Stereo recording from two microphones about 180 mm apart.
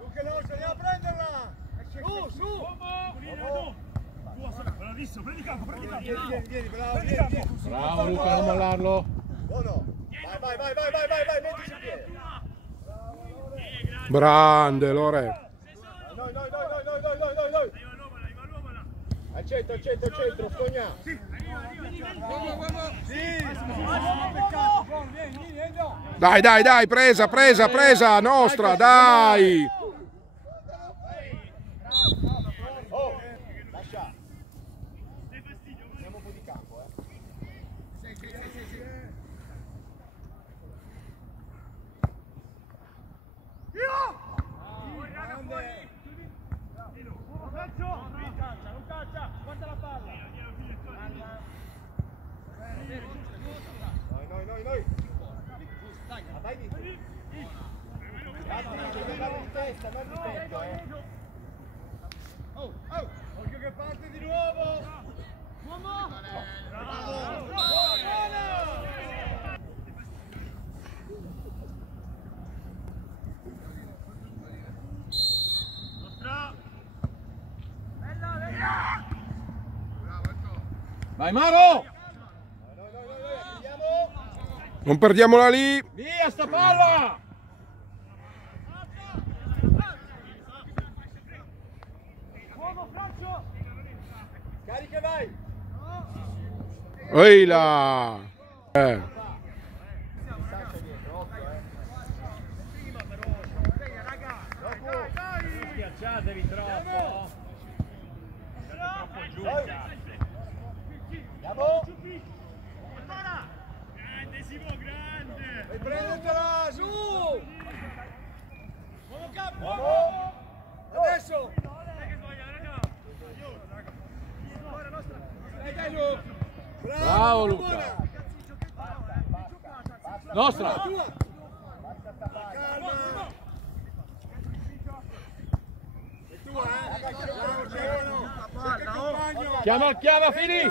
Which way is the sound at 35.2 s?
50° right (ahead or behind).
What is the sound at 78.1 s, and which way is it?
Vehicle, 10° left (ahead or behind).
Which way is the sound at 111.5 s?
35° left (ahead or behind).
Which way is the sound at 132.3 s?
55° right (ahead or behind).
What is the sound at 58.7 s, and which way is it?
Speech, 15° right (ahead or behind).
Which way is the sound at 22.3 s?
5° right (ahead or behind).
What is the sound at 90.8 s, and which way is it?
Basketball bounce, centre (ahead or behind).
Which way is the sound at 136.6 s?
55° right (ahead or behind).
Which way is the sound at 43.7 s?
10° right (ahead or behind).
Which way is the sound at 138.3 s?
Centre (ahead or behind).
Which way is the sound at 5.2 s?
40° right (ahead or behind).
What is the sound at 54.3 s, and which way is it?
Speech, 50° left (ahead or behind).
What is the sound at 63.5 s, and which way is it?
Speech, 55° right (ahead or behind).